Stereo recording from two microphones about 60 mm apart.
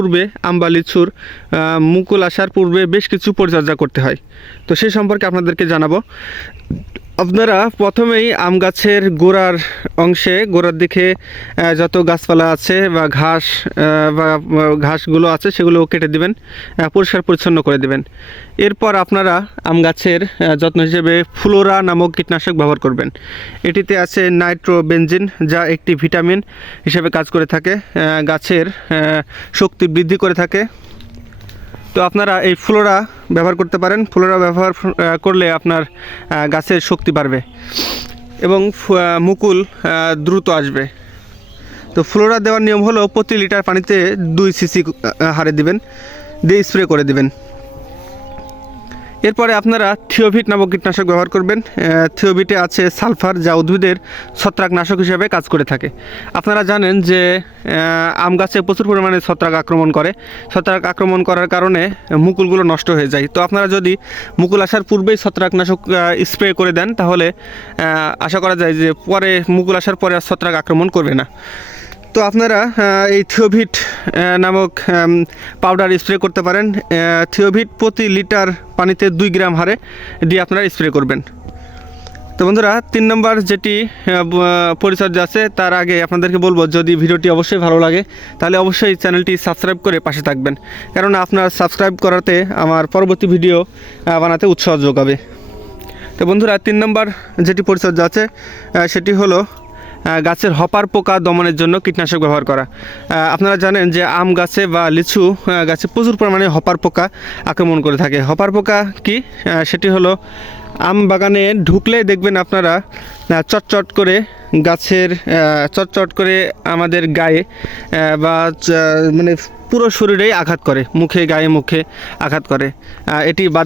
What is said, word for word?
পূর্বে আম্বা লিচুর মুকুল আসার পূর্বে বেশ কিছু পরিচর্যা করতে হয়, তো সেই সম্পর্কে আপনাদেরকে জানাবো। আপনারা প্রথমেই আম গাছের গোড়ার অংশে গোড়ার দিকে যত গাছপালা আছে বা ঘাস বা ঘাসগুলো আছে সেগুলো কেটে দিবেন, পরিষ্কার পরিচ্ছন্ন করে দিবেন। এরপর আপনারা আম গাছের যত্ন হিসেবে ফ্লোরা নামক কীটনাশক ব্যবহার করবেন। এটিতে আছে নাইট্রোবেনজিন, যা একটি ভিটামিন হিসেবে কাজ করে থাকে, গাছের শক্তি বৃদ্ধি করে থাকে। তো আপনারা এই ফ্লোরা ব্যবহার করতে পারেন। ফ্লোরা ব্যবহার করলে আপনার গাছের শক্তি বাড়বে এবং মুকুল দ্রুত আসবে। তো ফ্লোরা দেওয়ার নিয়ম হলো প্রতি লিটার পানিতে দুই সিসি হারে দিবেন, দিয়ে স্প্রে করে দিবেন। এরপরে আপনারা থিওভিট নামক কীটনাশক ব্যবহার করবেন। থিওভিটে আছে সালফার, যা উদ্ভিদের ছত্রাকনাশক হিসেবে কাজ করে থাকে। আপনারা জানেন যে আম গাছে প্রচুর পরিমাণে ছত্রাক আক্রমণ করে, ছত্রাক আক্রমণ করার কারণে মুকুলগুলো নষ্ট হয়ে যায়। তো আপনারা যদি মুকুল আসার পূর্বেই ছত্রাকনাশক স্প্রে করে দেন তাহলে আশা করা যায় যে পরে মুকুল আসার পরে আর ছত্রাক আক্রমণ করবে না। তো আপনারা এই থিওভিট নামক পাউডার স্প্রে করতে পারেন। থিওভিট প্রতি লিটার পানিতে দুই গ্রাম হারে দিয়ে আপনারা স্প্রে করবেন। তো বন্ধুরা, তিন নম্বর যেটি পরিচর্যা আছে তার আগে আপনাদেরকে বলবো, যদি ভিডিওটি অবশ্যই ভালো লাগে তাহলে অবশ্যই চ্যানেলটি সাবস্ক্রাইব করে পাশে থাকবেন, কারণ আপনার সাবস্ক্রাইব করাতে আমার পরবর্তী ভিডিও বানাতে উৎসাহ যোগাবে। তো বন্ধুরা, তিন নম্বর যেটি পরিচর্যা আছে সেটি হলো গাছের হপার পোকা দমনের জন্য কীটনাশক ব্যবহার করা। আপনারা জানেন যে আম গাছে বা লিচু গাছে প্রচুর পরিমাণে হপার পোকা আক্রমণ করে থাকে। হপার পোকা কি? সেটি হলো আম বাগানে ঢুকলে দেখবেন আপনারা চটচট করে গাছের চটচট করে আমাদের গায়ে বা মানে পুরো শরীরেই আঘাত করে, মুখে গায়ে মুখে আঘাত করে। এটি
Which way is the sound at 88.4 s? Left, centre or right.
Left.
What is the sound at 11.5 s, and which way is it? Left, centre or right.
Speech, left.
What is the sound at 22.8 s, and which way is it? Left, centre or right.
Speech, centre.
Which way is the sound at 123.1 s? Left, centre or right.
Left.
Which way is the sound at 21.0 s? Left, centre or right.
Left.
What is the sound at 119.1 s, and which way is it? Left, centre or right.
Speech, right.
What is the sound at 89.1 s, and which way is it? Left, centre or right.
A man's voice, left.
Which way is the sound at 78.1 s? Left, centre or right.
Left.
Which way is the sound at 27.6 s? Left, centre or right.
Centre.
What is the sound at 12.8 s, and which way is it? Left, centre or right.
Speech, left.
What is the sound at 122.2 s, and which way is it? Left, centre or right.
Speech, left.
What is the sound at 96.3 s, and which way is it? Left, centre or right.
A man's voice, left.